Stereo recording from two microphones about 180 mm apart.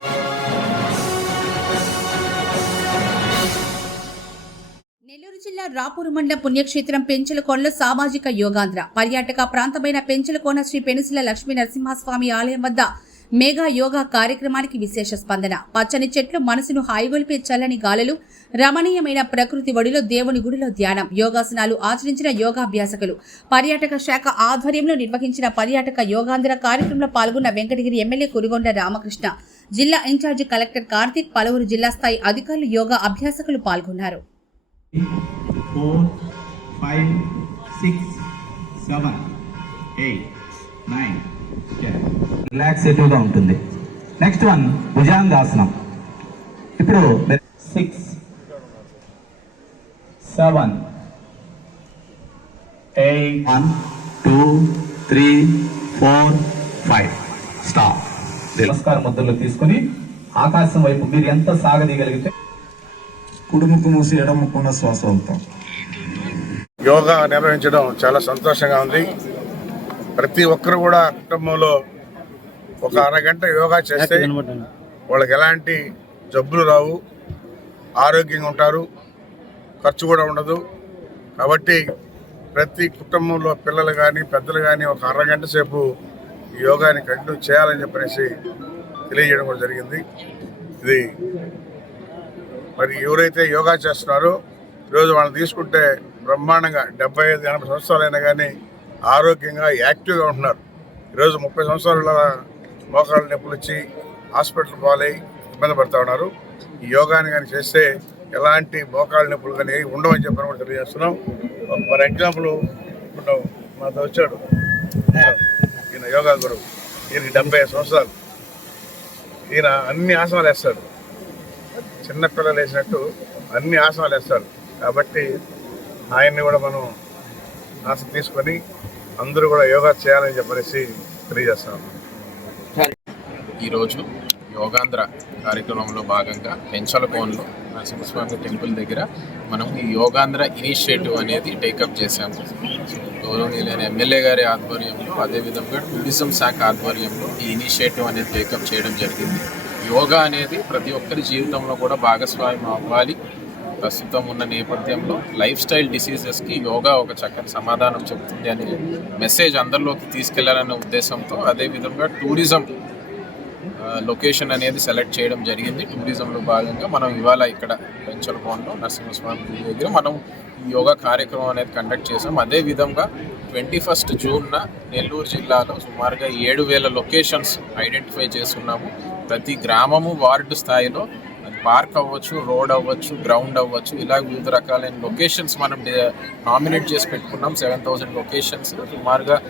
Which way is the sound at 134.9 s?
Centre (ahead or behind).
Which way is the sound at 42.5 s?
50° right (ahead or behind).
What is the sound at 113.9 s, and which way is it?
Speech, 10° left (ahead or behind).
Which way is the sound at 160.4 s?
5° right (ahead or behind).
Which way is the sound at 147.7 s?
30° right (ahead or behind).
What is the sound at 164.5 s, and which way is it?
Speech, 5° right (ahead or behind).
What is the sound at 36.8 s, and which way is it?
A man's voice, 40° left (ahead or behind).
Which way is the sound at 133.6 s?
Centre (ahead or behind).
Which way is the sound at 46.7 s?
50° right (ahead or behind).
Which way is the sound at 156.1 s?
30° right (ahead or behind).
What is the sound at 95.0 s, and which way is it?
A man's voice, 5° right (ahead or behind).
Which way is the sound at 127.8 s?
5° left (ahead or behind).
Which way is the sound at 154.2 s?
5° right (ahead or behind).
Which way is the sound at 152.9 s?
5° right (ahead or behind).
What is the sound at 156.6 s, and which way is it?
Speech, 5° right (ahead or behind).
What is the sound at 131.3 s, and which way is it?
Speech, 5° left (ahead or behind).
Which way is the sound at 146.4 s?
5° right (ahead or behind).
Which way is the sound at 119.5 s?
Centre (ahead or behind).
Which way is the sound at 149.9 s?
10° right (ahead or behind).